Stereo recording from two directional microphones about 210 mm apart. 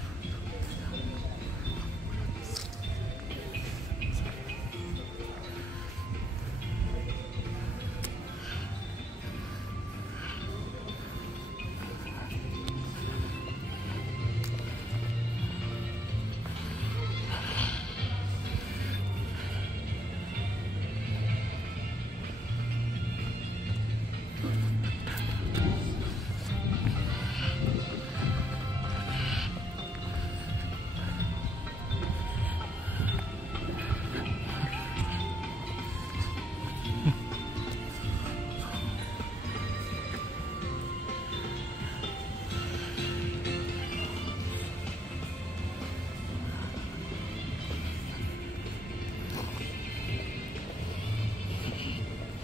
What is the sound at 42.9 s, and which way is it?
Music, 55° left (ahead or behind).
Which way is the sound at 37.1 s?
10° right (ahead or behind).